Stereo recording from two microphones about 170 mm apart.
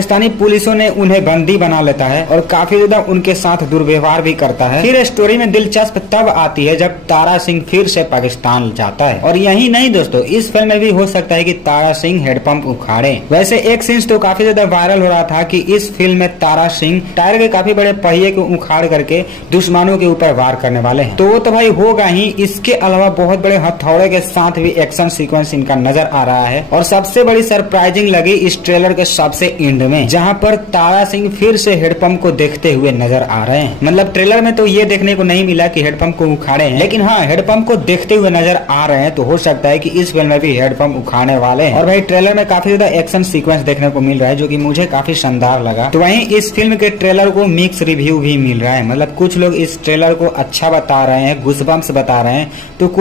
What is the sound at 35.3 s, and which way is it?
A man's voice, 55° left (ahead or behind).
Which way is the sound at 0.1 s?
55° left (ahead or behind).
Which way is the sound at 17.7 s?
55° left (ahead or behind).